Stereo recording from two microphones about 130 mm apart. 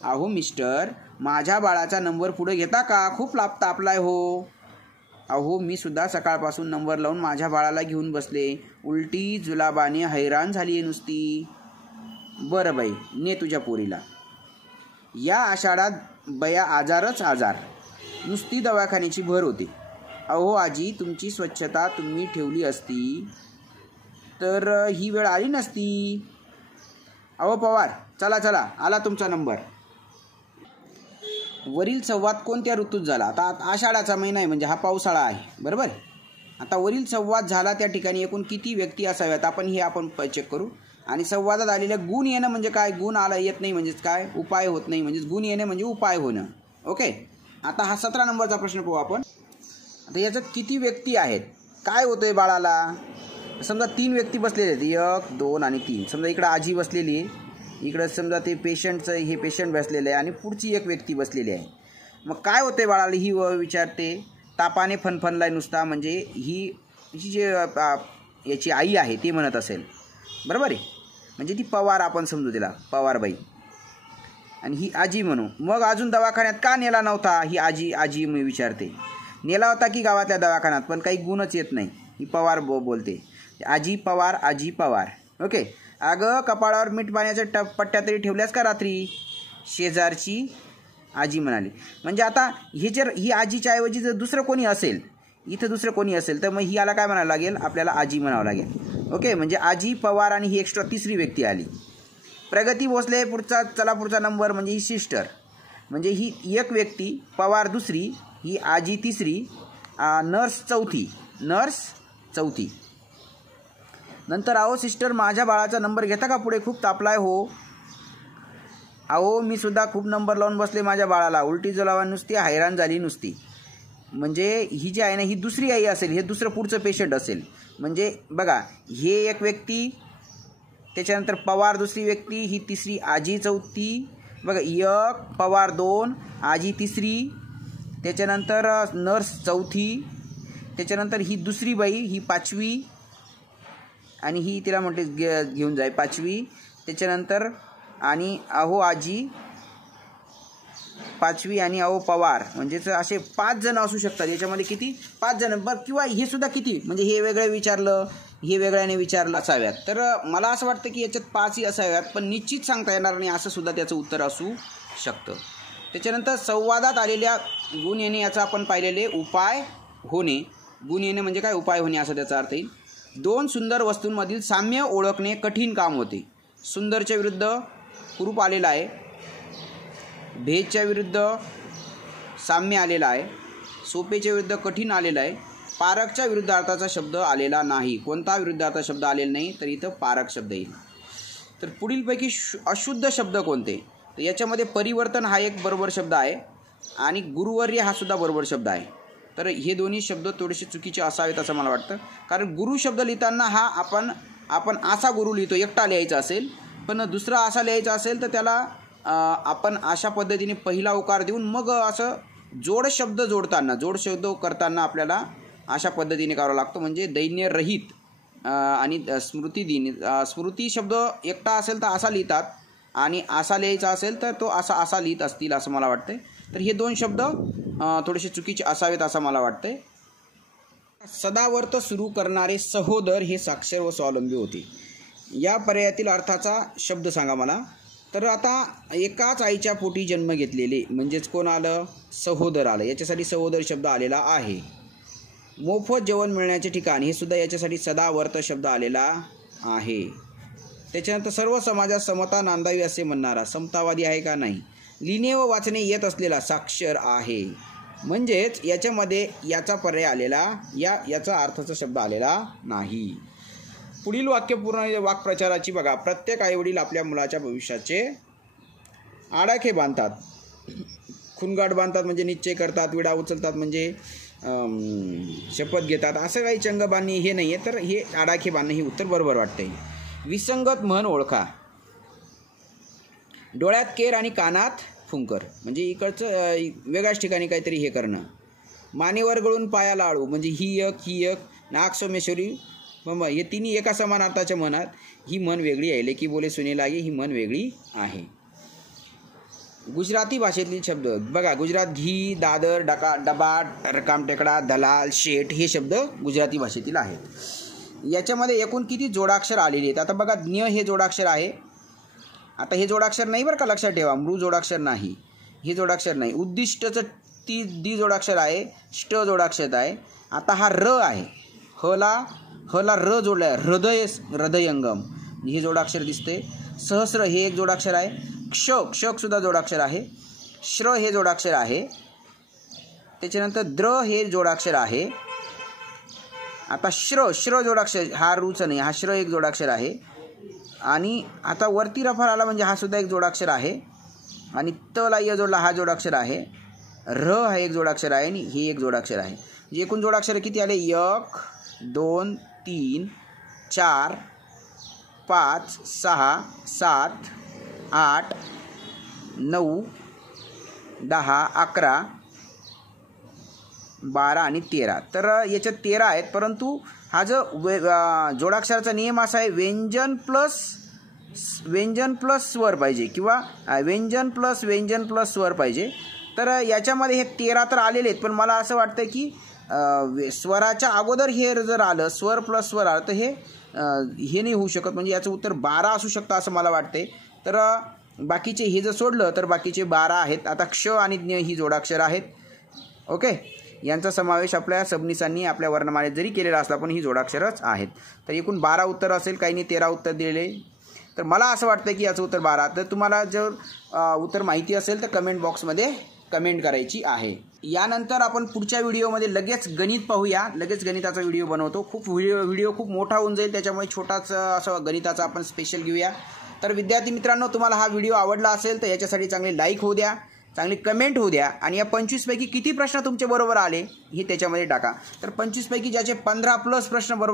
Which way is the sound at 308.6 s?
30° right (ahead or behind).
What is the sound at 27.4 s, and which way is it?
Speech, 35° right (ahead or behind).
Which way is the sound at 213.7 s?
45° right (ahead or behind).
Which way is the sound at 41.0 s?
30° right (ahead or behind).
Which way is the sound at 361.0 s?
20° right (ahead or behind).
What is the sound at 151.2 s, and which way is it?
Speech, 10° right (ahead or behind).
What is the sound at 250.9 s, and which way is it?
Speech, 60° right (ahead or behind).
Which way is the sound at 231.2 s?
50° right (ahead or behind).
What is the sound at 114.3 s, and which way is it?
A woman's voice, 25° right (ahead or behind).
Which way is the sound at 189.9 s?
45° right (ahead or behind).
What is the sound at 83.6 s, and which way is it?
A man's voice, 20° right (ahead or behind).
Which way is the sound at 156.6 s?
35° right (ahead or behind).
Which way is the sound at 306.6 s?
25° right (ahead or behind).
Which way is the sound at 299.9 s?
40° right (ahead or behind).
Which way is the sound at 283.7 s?
45° right (ahead or behind).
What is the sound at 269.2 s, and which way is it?
Speech, 60° right (ahead or behind).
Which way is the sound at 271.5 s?
60° right (ahead or behind).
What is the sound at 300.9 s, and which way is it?
A man's voice, 55° right (ahead or behind).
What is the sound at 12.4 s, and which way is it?
Speech, 25° right (ahead or behind).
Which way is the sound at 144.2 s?
25° right (ahead or behind).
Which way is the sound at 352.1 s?
45° right (ahead or behind).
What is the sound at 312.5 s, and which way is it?
Speech, 30° right (ahead or behind).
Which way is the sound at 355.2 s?
25° right (ahead or behind).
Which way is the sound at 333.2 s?
25° right (ahead or behind).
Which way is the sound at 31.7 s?
40° right (ahead or behind).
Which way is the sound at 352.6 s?
25° right (ahead or behind).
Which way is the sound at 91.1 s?
15° right (ahead or behind).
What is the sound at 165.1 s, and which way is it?
Speech, 35° right (ahead or behind).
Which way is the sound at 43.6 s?
40° right (ahead or behind).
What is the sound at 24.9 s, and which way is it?
Speech, 30° right (ahead or behind).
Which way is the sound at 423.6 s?
20° right (ahead or behind).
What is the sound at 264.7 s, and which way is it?
Speech, 60° right (ahead or behind).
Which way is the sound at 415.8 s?
25° right (ahead or behind).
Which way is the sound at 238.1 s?
50° right (ahead or behind).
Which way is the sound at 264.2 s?
45° right (ahead or behind).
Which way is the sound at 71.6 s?
15° right (ahead or behind).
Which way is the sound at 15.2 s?
30° right (ahead or behind).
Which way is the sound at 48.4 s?
50° right (ahead or behind).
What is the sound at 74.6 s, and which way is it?
A man's voice, 20° right (ahead or behind).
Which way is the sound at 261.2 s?
50° right (ahead or behind).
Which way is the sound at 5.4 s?
35° right (ahead or behind).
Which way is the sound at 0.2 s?
40° right (ahead or behind).